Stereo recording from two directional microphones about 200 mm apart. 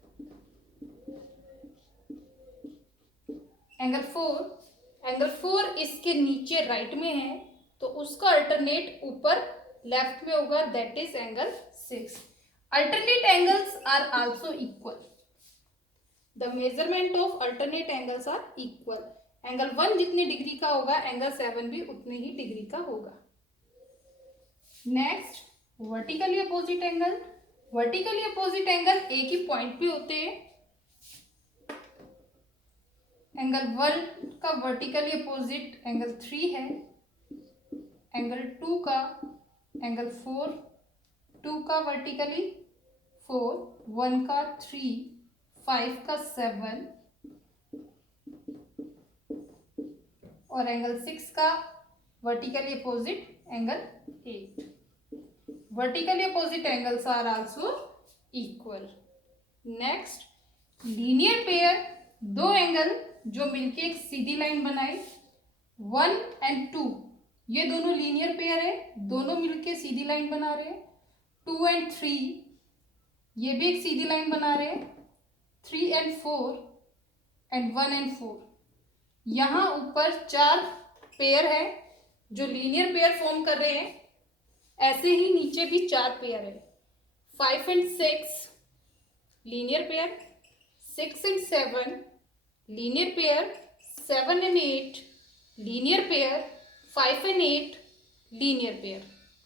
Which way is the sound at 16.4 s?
35° left (ahead or behind).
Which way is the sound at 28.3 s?
5° left (ahead or behind).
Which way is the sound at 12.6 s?
5° left (ahead or behind).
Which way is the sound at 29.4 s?
25° left (ahead or behind).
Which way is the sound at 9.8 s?
25° left (ahead or behind).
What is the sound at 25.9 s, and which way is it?
A woman's voice, 5° left (ahead or behind).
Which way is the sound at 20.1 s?
35° left (ahead or behind).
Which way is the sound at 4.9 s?
25° left (ahead or behind).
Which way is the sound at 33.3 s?
15° left (ahead or behind).